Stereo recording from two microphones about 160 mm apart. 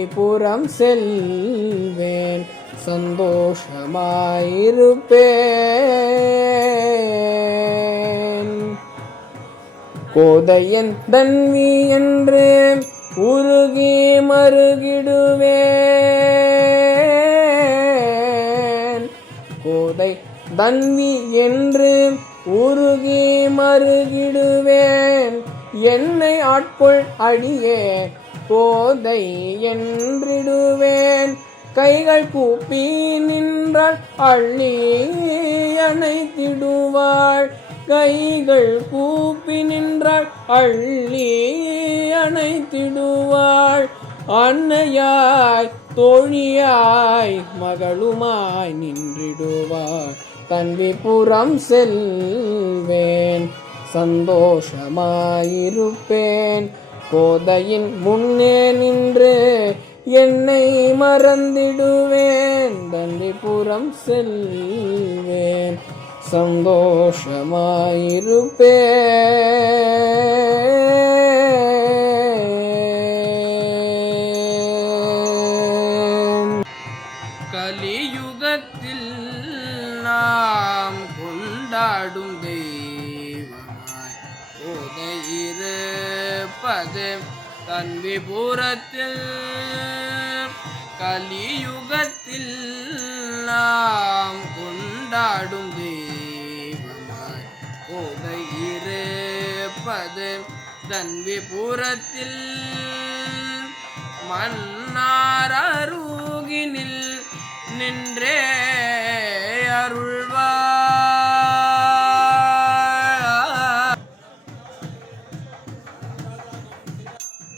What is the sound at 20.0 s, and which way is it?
Music, 20° left (ahead or behind).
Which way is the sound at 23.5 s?
20° left (ahead or behind).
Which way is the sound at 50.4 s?
30° left (ahead or behind).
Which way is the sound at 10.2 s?
25° left (ahead or behind).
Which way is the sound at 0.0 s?
20° left (ahead or behind).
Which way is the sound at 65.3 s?
30° left (ahead or behind).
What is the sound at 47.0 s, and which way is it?
Mantra, 40° left (ahead or behind).